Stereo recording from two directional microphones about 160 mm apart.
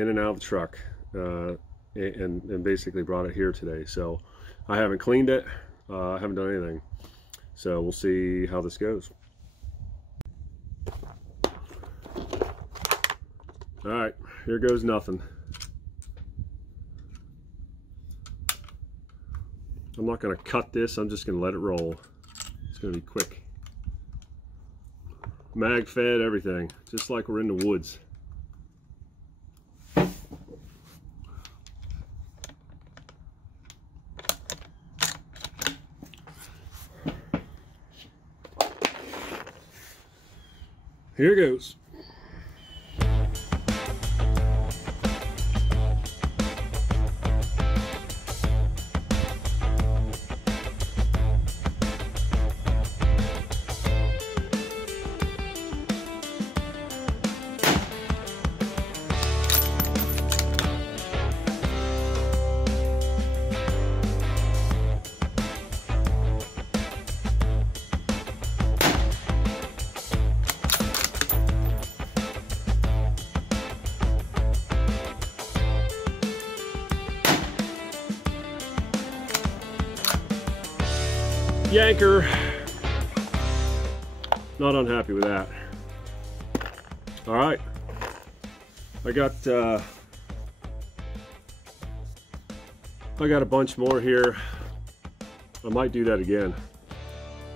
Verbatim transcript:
in and out of the truck uh, and, and basically brought it here today. So I haven't cleaned it, uh, I haven't done anything. So we'll see how this goes. All right, here goes nothing. I'm not going to cut this, I'm just going to let it roll. It's going to be quick. Mag fed, everything, just like we're in the woods. Here goes. Yanker. Not unhappy with that. All right, I got uh, I got a bunch more here. I might do that again.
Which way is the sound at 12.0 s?
35° right (ahead or behind).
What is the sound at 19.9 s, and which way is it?
Speech, centre (ahead or behind).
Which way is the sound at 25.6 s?
Centre (ahead or behind).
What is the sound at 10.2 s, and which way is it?
Heart sounds, centre (ahead or behind).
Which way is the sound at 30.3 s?
50° right (ahead or behind).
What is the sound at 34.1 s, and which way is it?
Typewriter, 10° left (ahead or behind).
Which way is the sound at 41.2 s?
Centre (ahead or behind).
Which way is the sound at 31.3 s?
5° right (ahead or behind).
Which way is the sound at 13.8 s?
Centre (ahead or behind).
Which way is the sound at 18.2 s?
10° left (ahead or behind).